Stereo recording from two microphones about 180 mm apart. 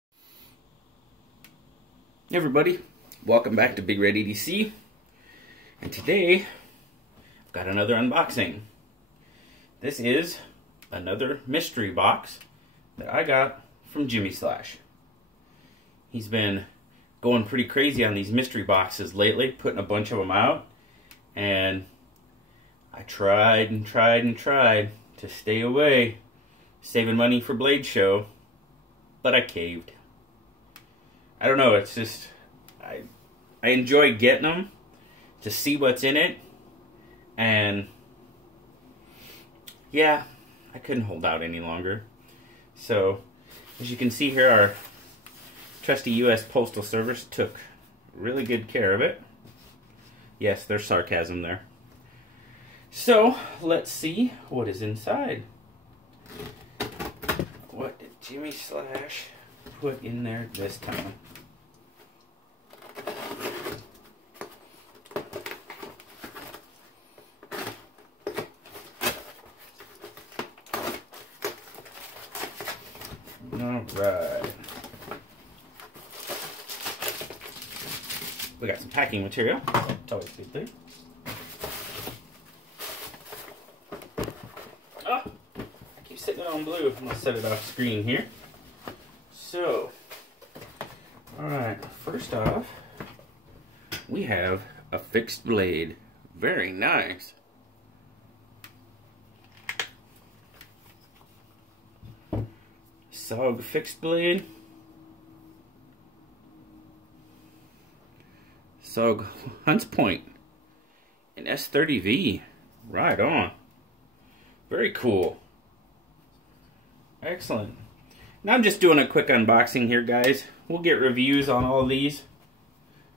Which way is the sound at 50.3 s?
50° right (ahead or behind).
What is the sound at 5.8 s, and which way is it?
Speech, 55° right (ahead or behind).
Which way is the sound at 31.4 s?
40° right (ahead or behind).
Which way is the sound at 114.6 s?
45° right (ahead or behind).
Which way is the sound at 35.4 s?
40° right (ahead or behind).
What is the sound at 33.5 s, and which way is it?
Speech, 55° right (ahead or behind).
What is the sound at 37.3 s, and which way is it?
Speech, 40° right (ahead or behind).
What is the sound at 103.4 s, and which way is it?
Speech, 50° right (ahead or behind).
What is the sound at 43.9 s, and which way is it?
Speech, 45° right (ahead or behind).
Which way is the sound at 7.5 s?
45° right (ahead or behind).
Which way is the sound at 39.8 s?
45° right (ahead or behind).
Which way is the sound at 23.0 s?
40° right (ahead or behind).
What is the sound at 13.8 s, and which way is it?
Speech, 40° right (ahead or behind).